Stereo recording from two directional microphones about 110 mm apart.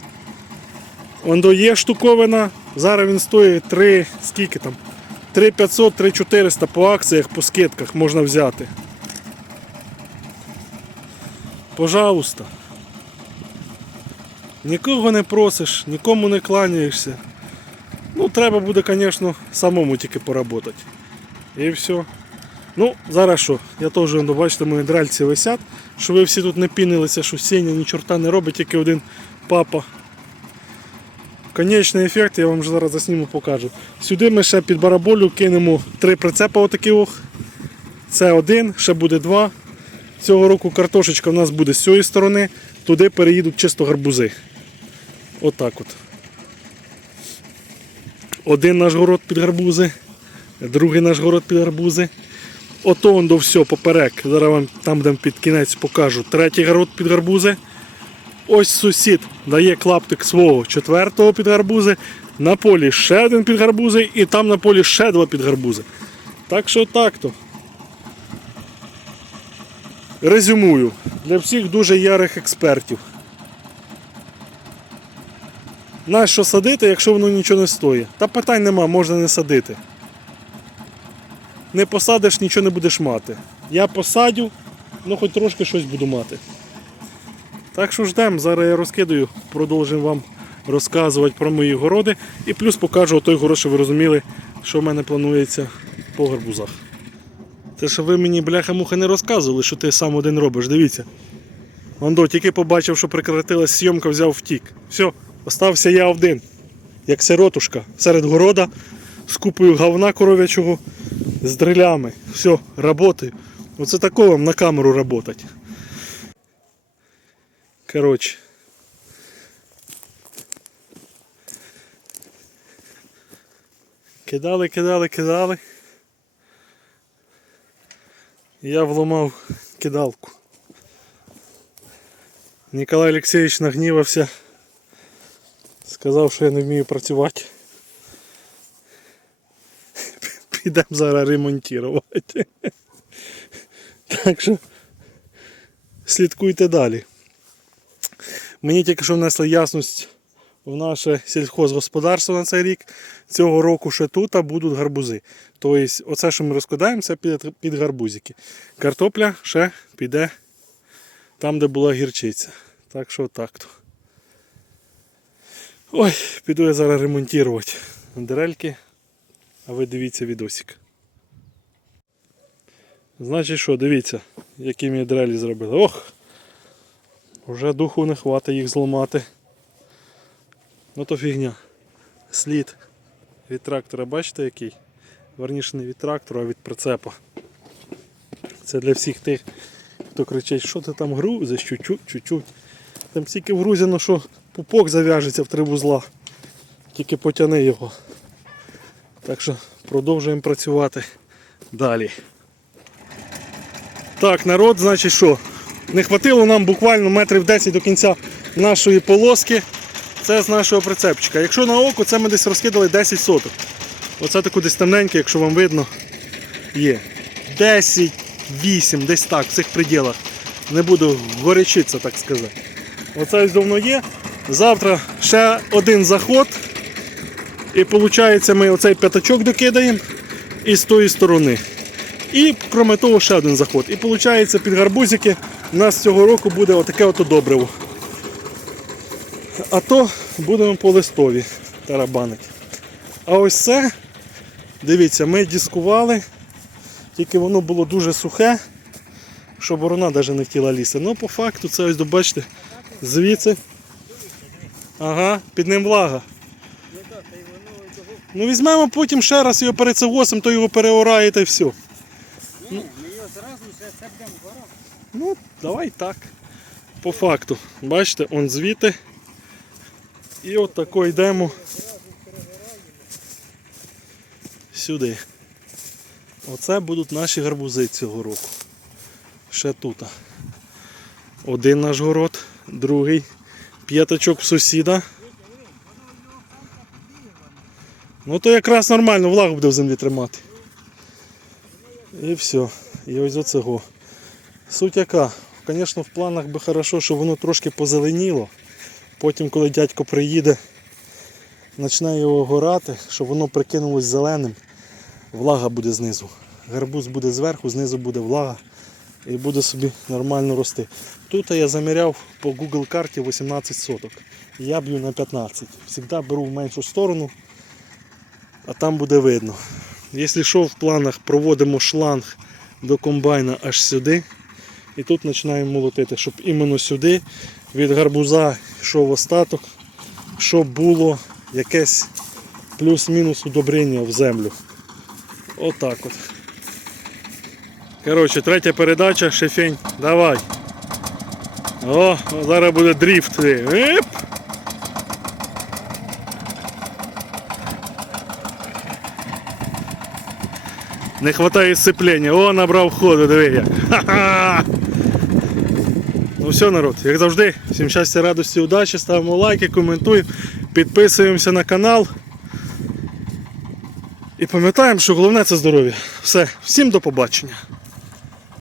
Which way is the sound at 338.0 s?
15° right (ahead or behind).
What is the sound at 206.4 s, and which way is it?
Speech, 35° right (ahead or behind).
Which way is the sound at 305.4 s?
15° right (ahead or behind).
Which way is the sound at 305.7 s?
Centre (ahead or behind).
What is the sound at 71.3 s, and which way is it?
Speech, 60° right (ahead or behind).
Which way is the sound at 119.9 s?
10° left (ahead or behind).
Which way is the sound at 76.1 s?
35° right (ahead or behind).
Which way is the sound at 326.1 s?
70° right (ahead or behind).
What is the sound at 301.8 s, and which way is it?
Speech, 45° right (ahead or behind).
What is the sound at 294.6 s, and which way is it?
Speech, 15° left (ahead or behind).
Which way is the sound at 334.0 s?
85° right.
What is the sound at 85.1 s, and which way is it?
Speech, 70° right (ahead or behind).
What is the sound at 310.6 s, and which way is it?
Speech, 45° right (ahead or behind).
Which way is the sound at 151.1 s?
40° right (ahead or behind).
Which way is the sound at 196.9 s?
50° right (ahead or behind).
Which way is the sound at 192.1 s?
30° right (ahead or behind).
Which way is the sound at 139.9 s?
20° right (ahead or behind).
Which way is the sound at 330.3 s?
55° right (ahead or behind).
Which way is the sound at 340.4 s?
40° right (ahead or behind).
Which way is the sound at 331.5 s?
25° right (ahead or behind).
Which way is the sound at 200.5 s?
10° right (ahead or behind).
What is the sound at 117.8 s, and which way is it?
Speech, 10° right (ahead or behind).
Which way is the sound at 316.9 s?
40° right (ahead or behind).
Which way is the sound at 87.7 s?
25° right (ahead or behind).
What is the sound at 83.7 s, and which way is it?
Speech, 50° right (ahead or behind).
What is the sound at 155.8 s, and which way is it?
Speech, 30° right (ahead or behind).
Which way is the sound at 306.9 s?
10° left (ahead or behind).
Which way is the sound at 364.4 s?
25° right (ahead or behind).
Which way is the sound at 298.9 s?
25° right (ahead or behind).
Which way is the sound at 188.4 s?
20° right (ahead or behind).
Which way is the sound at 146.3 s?
Centre (ahead or behind).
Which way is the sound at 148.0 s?
15° right (ahead or behind).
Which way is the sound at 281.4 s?
Centre (ahead or behind).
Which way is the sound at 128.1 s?
15° right (ahead or behind).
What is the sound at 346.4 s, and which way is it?
Engine, 40° right (ahead or behind).